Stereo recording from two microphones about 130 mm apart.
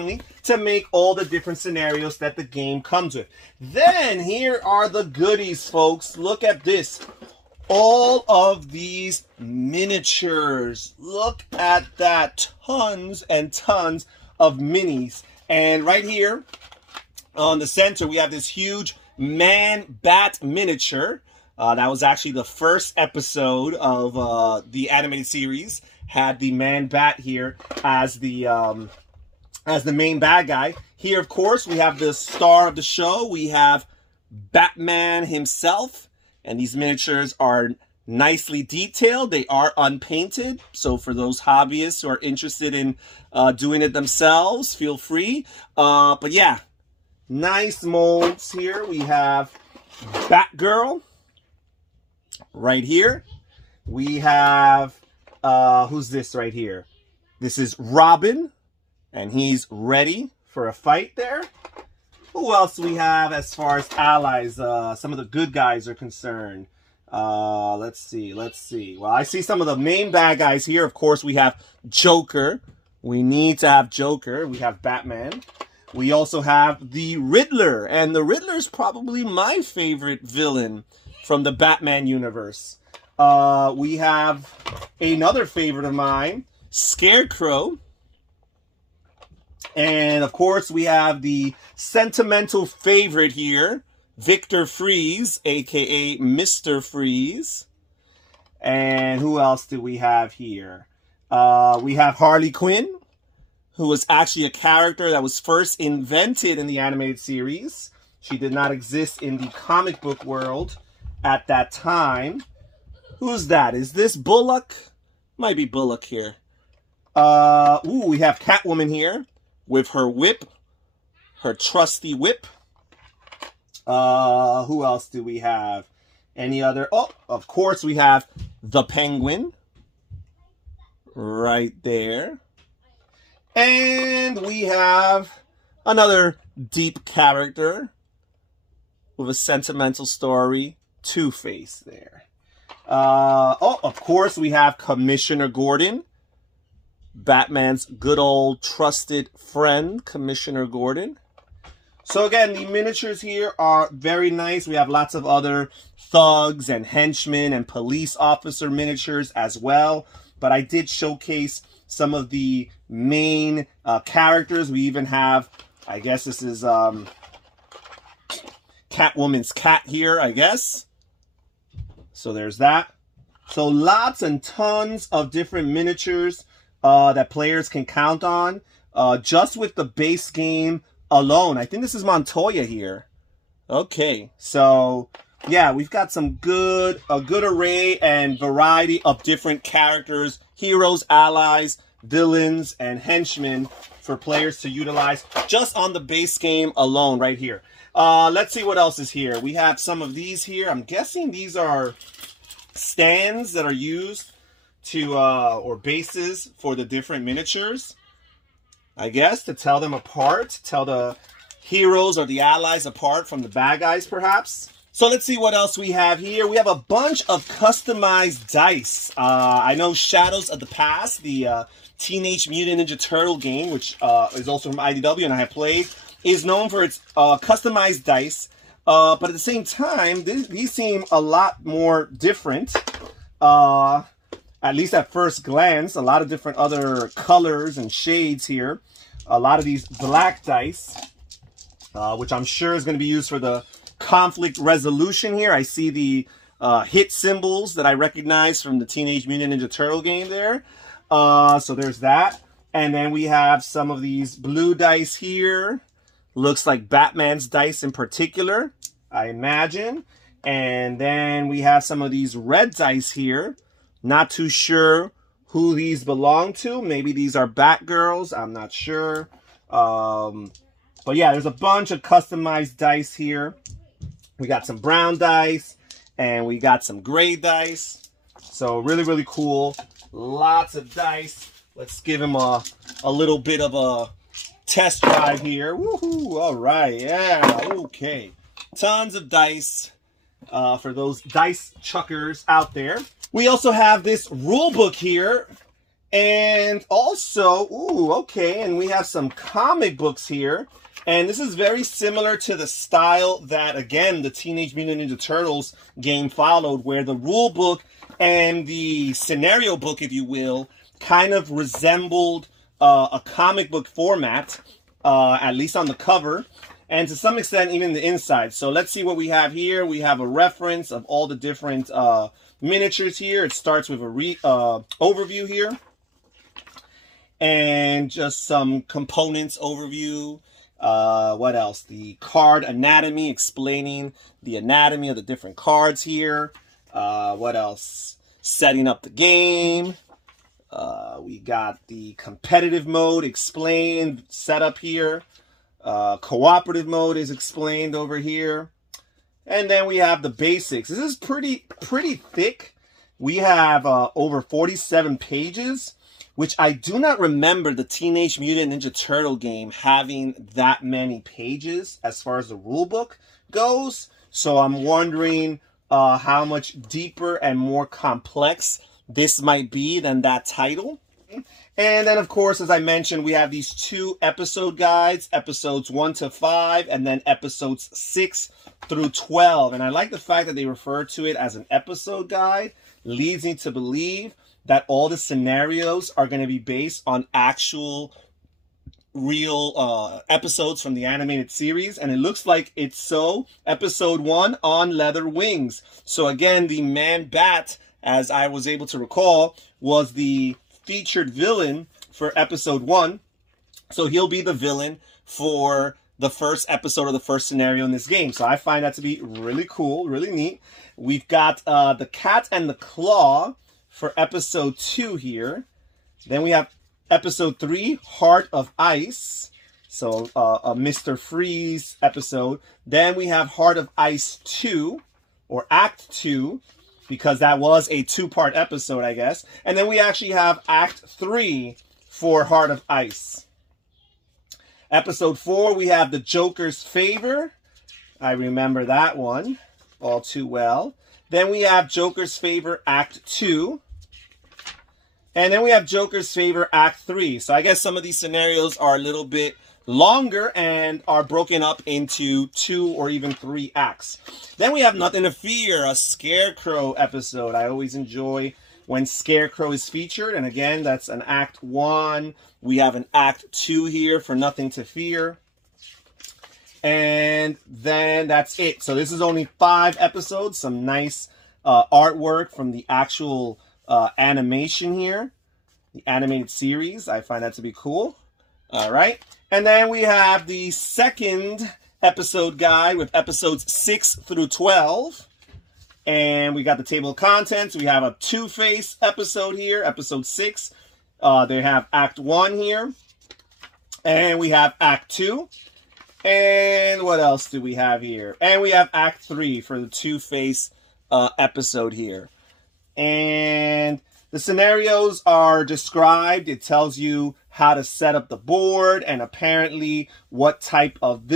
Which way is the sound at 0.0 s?
55° left (ahead or behind).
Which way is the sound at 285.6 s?
35° left (ahead or behind).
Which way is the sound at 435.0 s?
45° left (ahead or behind).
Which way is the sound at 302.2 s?
50° left (ahead or behind).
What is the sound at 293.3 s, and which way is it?
Speech, 50° left (ahead or behind).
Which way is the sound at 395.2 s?
45° left (ahead or behind).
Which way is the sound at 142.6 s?
Centre (ahead or behind).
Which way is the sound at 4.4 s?
35° left (ahead or behind).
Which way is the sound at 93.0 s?
40° left (ahead or behind).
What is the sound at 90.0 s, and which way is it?
Music, 30° left (ahead or behind).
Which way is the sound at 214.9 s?
60° left (ahead or behind).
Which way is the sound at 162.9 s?
35° left (ahead or behind).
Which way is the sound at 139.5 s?
40° left (ahead or behind).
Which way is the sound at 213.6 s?
40° left (ahead or behind).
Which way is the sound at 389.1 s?
55° left (ahead or behind).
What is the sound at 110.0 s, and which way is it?
Speech, centre (ahead or behind).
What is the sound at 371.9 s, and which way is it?
Speech, 35° left (ahead or behind).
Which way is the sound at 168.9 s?
40° left (ahead or behind).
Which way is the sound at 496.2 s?
50° left (ahead or behind).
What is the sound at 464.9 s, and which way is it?
Speech, 40° left (ahead or behind).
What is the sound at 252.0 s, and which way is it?
Speech, 20° left (ahead or behind).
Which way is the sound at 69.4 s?
25° left (ahead or behind).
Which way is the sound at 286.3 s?
45° left (ahead or behind).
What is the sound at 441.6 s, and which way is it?
Speech, 40° left (ahead or behind).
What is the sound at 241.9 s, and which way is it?
Speech, 20° left (ahead or behind).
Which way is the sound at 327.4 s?
40° left (ahead or behind).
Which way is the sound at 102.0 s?
25° left (ahead or behind).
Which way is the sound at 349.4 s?
35° left (ahead or behind).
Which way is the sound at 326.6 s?
20° right (ahead or behind).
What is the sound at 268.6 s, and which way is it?
Speech, 5° left (ahead or behind).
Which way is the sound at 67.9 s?
20° left (ahead or behind).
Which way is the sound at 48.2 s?
Centre (ahead or behind).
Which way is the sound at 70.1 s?
35° left (ahead or behind).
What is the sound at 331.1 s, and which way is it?
Speech, 40° left (ahead or behind).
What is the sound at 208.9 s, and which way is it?
Speech, 55° left (ahead or behind).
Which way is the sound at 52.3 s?
35° left (ahead or behind).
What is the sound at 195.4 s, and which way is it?
Speech, 65° left (ahead or behind).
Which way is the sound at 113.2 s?
25° left (ahead or behind).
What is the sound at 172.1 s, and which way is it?
Speech, 35° left (ahead or behind).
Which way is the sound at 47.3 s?
30° left (ahead or behind).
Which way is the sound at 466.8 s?
40° left (ahead or behind).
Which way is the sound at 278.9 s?
20° left (ahead or behind).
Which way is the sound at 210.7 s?
30° left (ahead or behind).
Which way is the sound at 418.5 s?
40° left (ahead or behind).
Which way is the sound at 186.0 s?
25° left (ahead or behind).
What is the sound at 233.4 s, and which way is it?
Speech, 30° left (ahead or behind).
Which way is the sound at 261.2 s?
25° left (ahead or behind).